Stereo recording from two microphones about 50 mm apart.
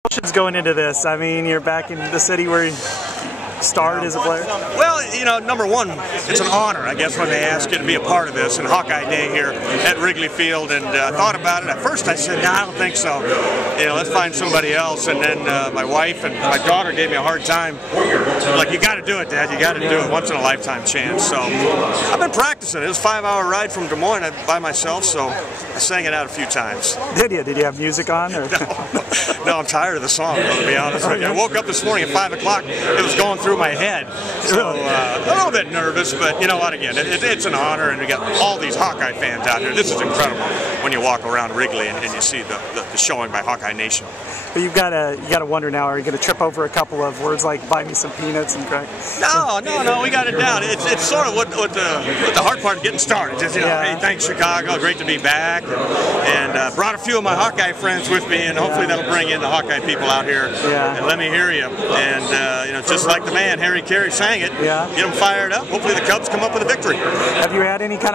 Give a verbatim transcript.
emotions going into this? I mean, you're back in the city where you started as a player. Well, you know, number one, it's an honor, I guess, when they ask you to be a part of this, and Hawkeye Day here at Wrigley Field. And I uh, thought about it. At first, I said, no, nah, I don't think so. You know, let's find somebody else. And then uh, my wife and my daughter gave me a hard time. Like, you got to do it, Dad. You got to do it. Once in a lifetime chance. So I've been practicing. It was a five-hour ride from Des Moines by myself, so I sang it out a few times. Did you? Did you have music on? Or? No, no, I'm tired of the song, to be honest with you. I woke up this morning at five o'clock. It was going through my head. So uh, a little bit nervous, but you know what, again, it, it, it's an honor, and we got all these Hawkeye fans out here. This is incredible when you walk around Wrigley and, and you see the, the, the showing by Hawkeye Nation. But you've got to you got to wonder now, are you going to trip over a couple of words like "buy me some peanuts" and crack? No, no, no, we got it down. It's, it's sort of what, what, the, what the hard part of getting started. Just, you know, yeah. Hey, thanks Chicago, great to be back, and, and uh, brought a few of my Hawkeye friends with me, and hopefully that'll bring in the Hawkeye people out here. Yeah. And let me hear you. And uh, you know, just like the man Harry Caray sang it, yeah. Get them fired up. Hopefully the Cubs come up with a victory. Have you had any kind of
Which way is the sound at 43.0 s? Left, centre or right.
Centre.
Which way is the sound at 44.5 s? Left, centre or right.
Left.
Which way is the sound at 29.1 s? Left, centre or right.
Centre.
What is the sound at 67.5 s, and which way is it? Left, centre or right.
Speech, left.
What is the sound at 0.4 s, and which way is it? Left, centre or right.
Speech, left.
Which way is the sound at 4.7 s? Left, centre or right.
Centre.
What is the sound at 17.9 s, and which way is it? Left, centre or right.
Speech, centre.